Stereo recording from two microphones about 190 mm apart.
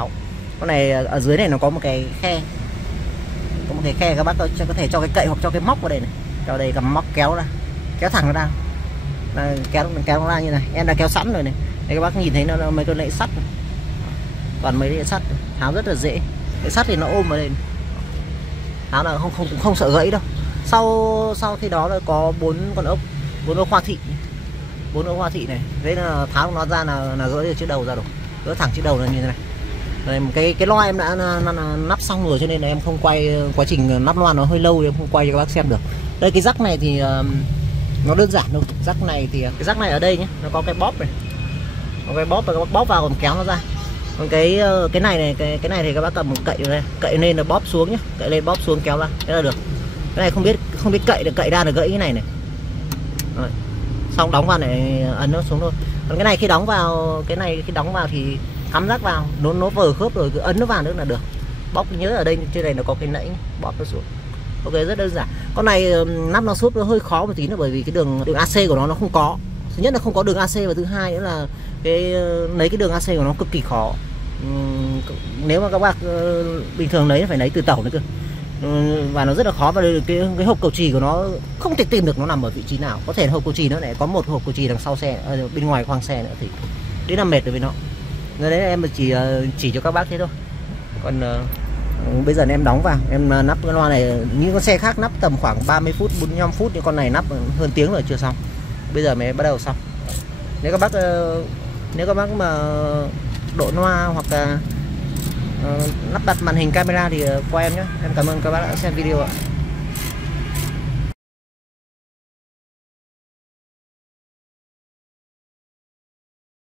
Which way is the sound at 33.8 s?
35° right (ahead or behind).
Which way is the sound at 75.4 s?
15° right (ahead or behind).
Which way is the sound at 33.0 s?
45° right (ahead or behind).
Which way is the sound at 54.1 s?
5° right (ahead or behind).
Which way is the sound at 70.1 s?
20° right (ahead or behind).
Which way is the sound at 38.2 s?
40° right (ahead or behind).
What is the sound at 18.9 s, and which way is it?
A man's voice, 20° right (ahead or behind).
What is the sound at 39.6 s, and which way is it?
Speech, 10° right (ahead or behind).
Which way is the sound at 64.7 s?
5° right (ahead or behind).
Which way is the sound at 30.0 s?
25° right (ahead or behind).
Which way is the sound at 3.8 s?
10° right (ahead or behind).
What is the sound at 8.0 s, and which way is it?
Speech, 10° right (ahead or behind).